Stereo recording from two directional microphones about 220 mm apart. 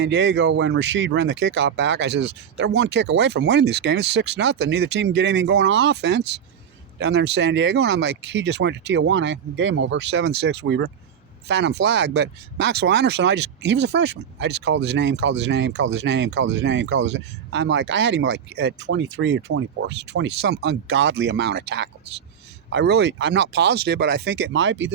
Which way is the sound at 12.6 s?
50° right (ahead or behind).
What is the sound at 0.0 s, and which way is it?
Speech, 55° right (ahead or behind).